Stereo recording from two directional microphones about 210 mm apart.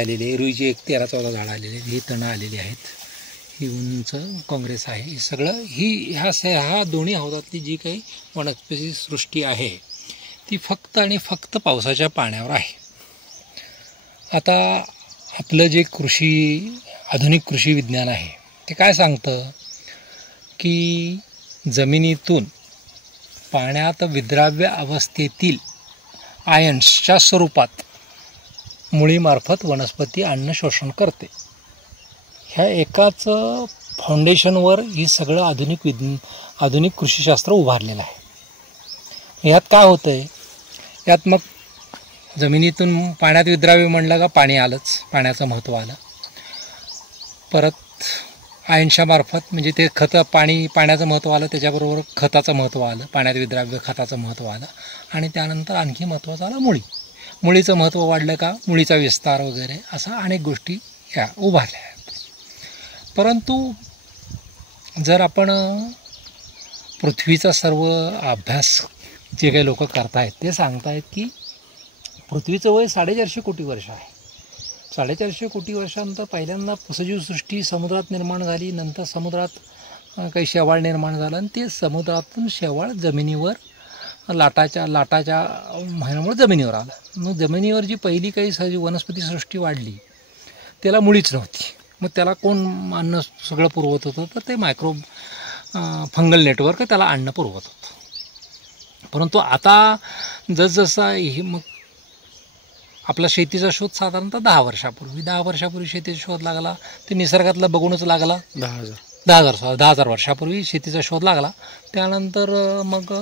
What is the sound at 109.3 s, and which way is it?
Speech, 50° right (ahead or behind).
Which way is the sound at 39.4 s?
30° right (ahead or behind).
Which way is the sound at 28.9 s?
45° right (ahead or behind).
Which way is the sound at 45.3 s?
55° right (ahead or behind).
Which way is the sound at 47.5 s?
55° right (ahead or behind).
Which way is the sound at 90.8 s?
50° right (ahead or behind).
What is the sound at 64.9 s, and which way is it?
Speech, 55° right (ahead or behind).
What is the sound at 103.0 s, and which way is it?
Speech, 55° right (ahead or behind).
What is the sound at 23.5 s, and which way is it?
A man's voice, 55° right (ahead or behind).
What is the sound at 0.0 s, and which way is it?
Speech, 40° right (ahead or behind).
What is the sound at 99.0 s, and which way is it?
Speech, 60° right (ahead or behind).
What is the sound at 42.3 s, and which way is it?
A man's voice, 55° right (ahead or behind).